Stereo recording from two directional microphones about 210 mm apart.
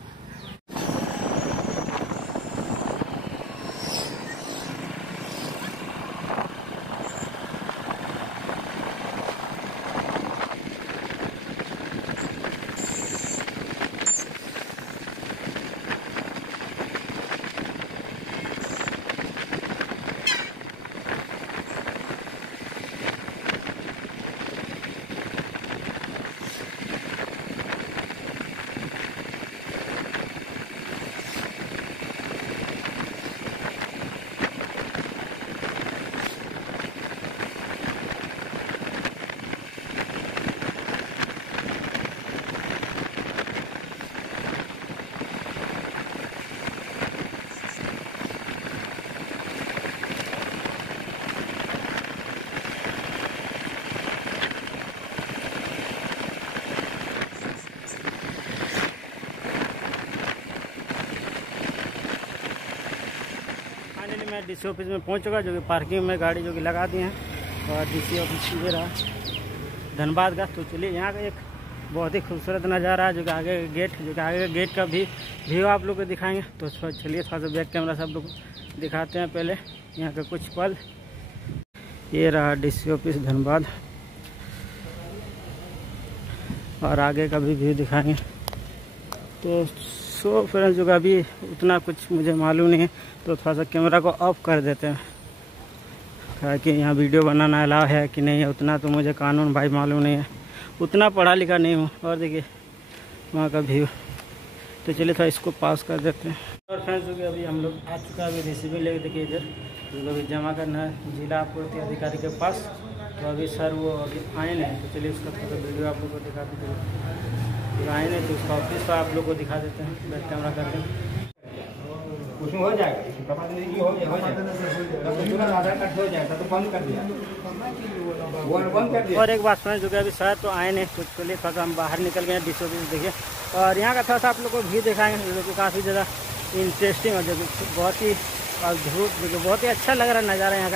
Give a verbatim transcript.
मैं DC office में पहुंच चुका, जो कि पार्किंग में गाड़ी जो कि लगा दी है और डीसी ऑफिस ये रहा धनबाद का। तो चलिए यहाँ का एक बहुत ही खूबसूरत नज़ारा है, जो कि आगे गेट जो कि आगे गेट का भी व्यू आप लोग को दिखाएंगे। तो चलिए थोड़ा सा बैक कैमरा सब लोग दिखाते हैं पहले यहाँ का कुछ पल। ये रहा डीसी ऑफिस धनबाद और आगे का भी व्यू दिखाएंगे। तो सो फ्रेंड्स जो अभी उतना कुछ मुझे मालूम नहीं है, तो थोड़ा सा कैमरा को ऑफ कर देते हैं, कि यहाँ वीडियो बनाना अलाउ है कि नहीं है उतना तो मुझे कानून भाई मालूम नहीं है, उतना पढ़ा लिखा नहीं हूँ। और देखिए वहाँ का व्यू। तो चलिए थोड़ा इसको पास कर देते हैं। और फ्रेंड्स जो कि अभी हम लोग आ चुका है, अभी रिसीविंग लेके देखिए इधर जो लोग जमा करना है जिला आपूर्ति अधिकारी के पास। तो अभी सर वो अभी आए नहीं, तो चलिए उसका थोड़ा वीडियो आप लोग को दिखा देते हैं। आए नहीं तो उसका ऑफिस तो आप लोग को दिखा देते हैं, बैक कैमरा करते हैं। उसमें हो जाएगा, और एक बात फ्रेंड्स जो कि अभी सर तो आए नहीं, तो चलिए थोड़ा सा हम बाहर निकल गए डीसी ऑफिस देखिए। और यहाँ का थोड़ा सा आप लोग को भी दिखाएंगे जो कि काफ़ी ज़्यादा इंटरेस्टिंग और जो कि बहुत ही अद्भुत, जो कि बहुत ही अच्छा लग रहा है नज़ारा यहाँ का।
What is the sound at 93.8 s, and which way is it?
Speech, 10° left (ahead or behind).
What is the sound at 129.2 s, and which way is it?
Speech, 5° left (ahead or behind).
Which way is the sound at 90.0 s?
15° left (ahead or behind).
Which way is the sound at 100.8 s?
5° right (ahead or behind).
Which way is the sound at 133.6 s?
5° left (ahead or behind).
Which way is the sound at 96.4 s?
10° left (ahead or behind).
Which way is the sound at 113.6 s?
5° left (ahead or behind).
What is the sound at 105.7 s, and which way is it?
Speech, 15° right (ahead or behind).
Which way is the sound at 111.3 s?
5° left (ahead or behind).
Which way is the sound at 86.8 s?
10° left (ahead or behind).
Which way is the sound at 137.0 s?
Centre (ahead or behind).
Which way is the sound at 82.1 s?
5° left (ahead or behind).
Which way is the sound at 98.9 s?
20° left (ahead or behind).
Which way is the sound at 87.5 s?
20° left (ahead or behind).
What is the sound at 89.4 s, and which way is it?
Speech, 35° left (ahead or behind).